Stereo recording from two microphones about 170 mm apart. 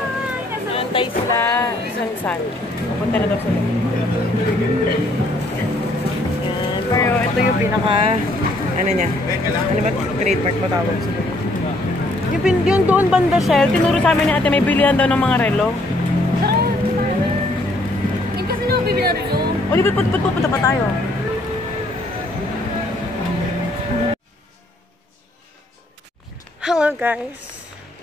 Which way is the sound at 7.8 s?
35° right (ahead or behind).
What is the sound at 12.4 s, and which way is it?
Speech, 5° right (ahead or behind).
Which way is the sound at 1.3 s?
15° left (ahead or behind).